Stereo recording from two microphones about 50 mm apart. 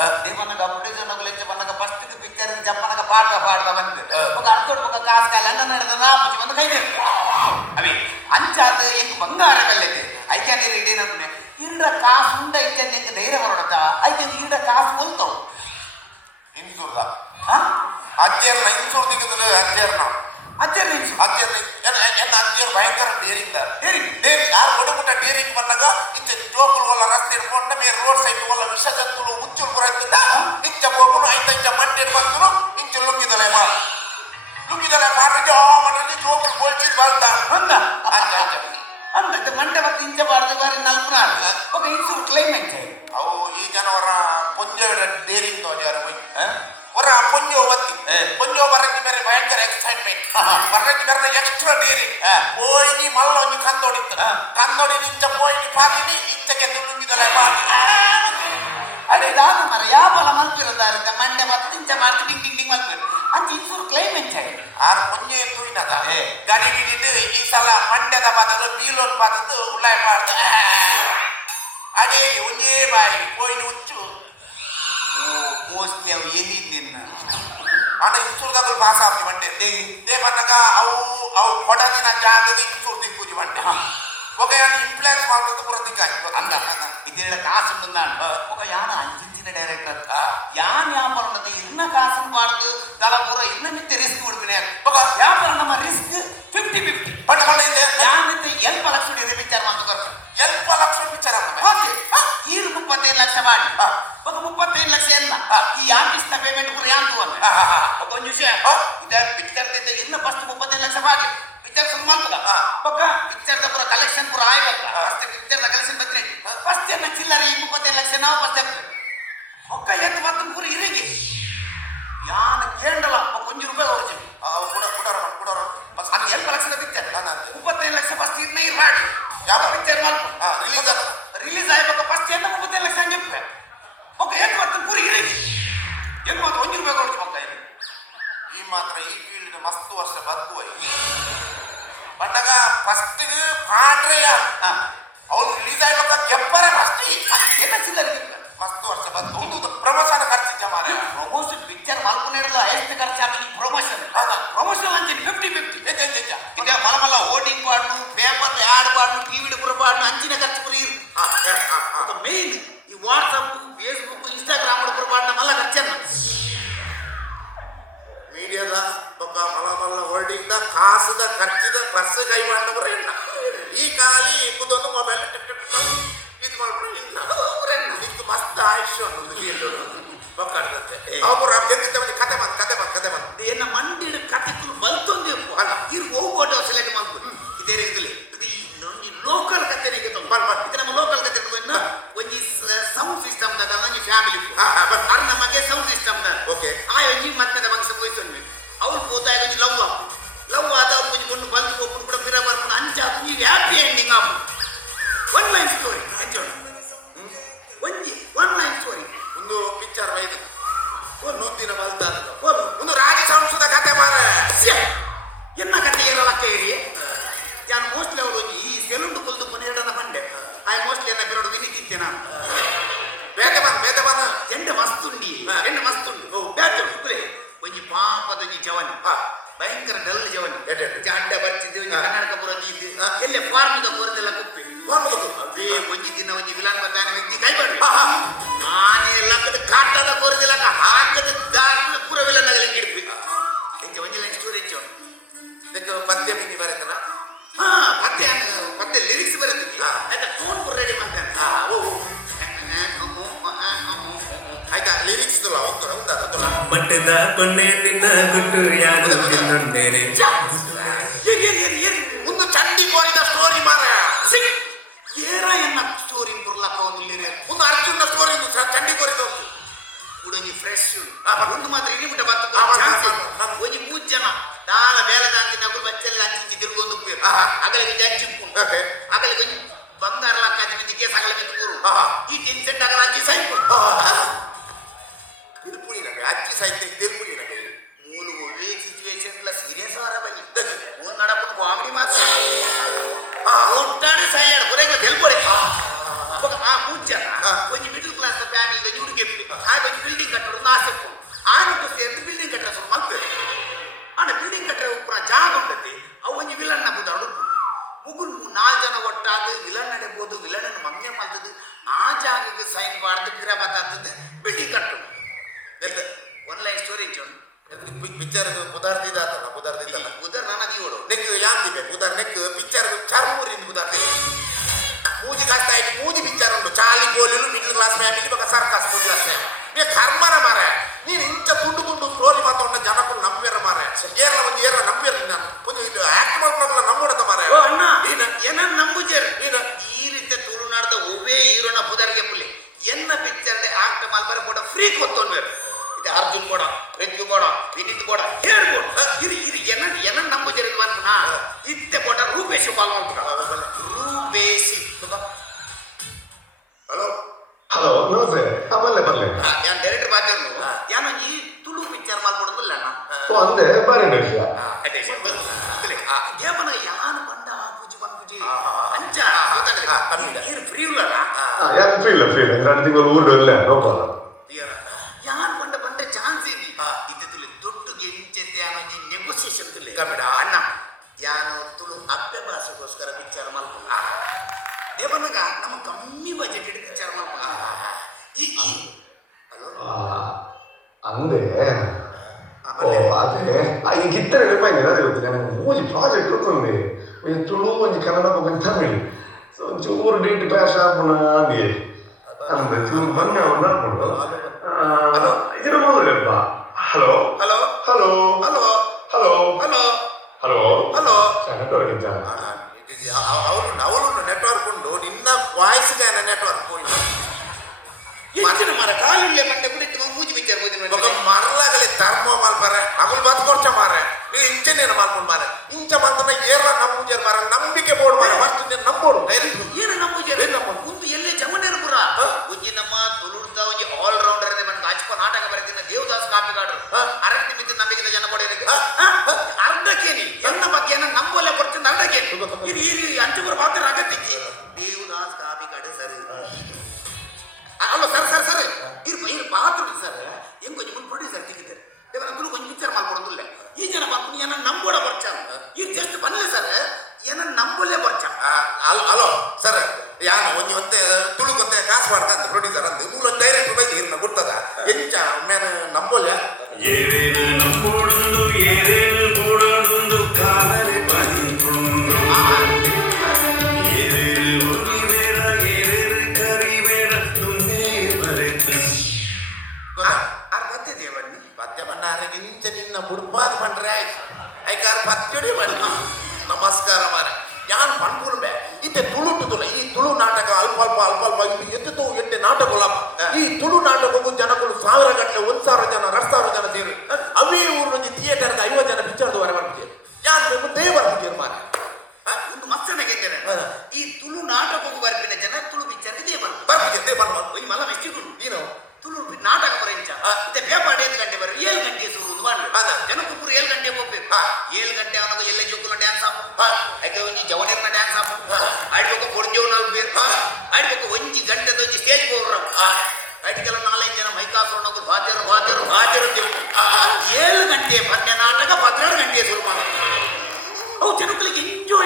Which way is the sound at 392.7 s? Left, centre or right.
Left.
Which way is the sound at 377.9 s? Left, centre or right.
Left.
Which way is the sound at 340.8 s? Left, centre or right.
Left.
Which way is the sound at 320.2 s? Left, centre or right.
Left.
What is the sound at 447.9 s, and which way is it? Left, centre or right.
Snicker, left.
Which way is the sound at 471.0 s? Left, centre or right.
Left.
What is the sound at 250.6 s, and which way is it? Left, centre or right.
Speech, right.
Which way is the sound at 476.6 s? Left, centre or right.
Left.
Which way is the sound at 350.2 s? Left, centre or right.
Left.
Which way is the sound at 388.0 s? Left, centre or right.
Left.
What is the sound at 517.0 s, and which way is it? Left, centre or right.
Music, left.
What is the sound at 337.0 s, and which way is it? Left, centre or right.
Music, left.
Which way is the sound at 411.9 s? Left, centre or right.
Right.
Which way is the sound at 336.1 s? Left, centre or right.
Left.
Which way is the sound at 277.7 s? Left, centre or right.
Left.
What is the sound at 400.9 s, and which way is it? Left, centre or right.
A man's voice, right.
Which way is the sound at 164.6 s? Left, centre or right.
Right.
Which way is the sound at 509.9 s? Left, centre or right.
Left.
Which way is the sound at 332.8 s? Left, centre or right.
Right.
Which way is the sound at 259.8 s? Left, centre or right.
Left.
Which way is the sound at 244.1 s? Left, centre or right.
Left.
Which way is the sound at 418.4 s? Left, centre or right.
Left.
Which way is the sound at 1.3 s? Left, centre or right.
Right.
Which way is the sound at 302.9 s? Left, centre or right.
Left.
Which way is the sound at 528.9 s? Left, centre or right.
Left.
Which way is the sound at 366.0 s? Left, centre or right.
Left.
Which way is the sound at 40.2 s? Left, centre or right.
Right.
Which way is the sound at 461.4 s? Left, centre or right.
Left.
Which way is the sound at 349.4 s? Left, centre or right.
Left.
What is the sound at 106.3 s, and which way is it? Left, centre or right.
Speech, right.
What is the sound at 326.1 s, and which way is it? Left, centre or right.
Music, left.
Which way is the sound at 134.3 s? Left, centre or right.
Right.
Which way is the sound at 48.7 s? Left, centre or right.
Right.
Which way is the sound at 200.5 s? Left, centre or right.
Left.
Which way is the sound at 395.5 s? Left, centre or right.
Left.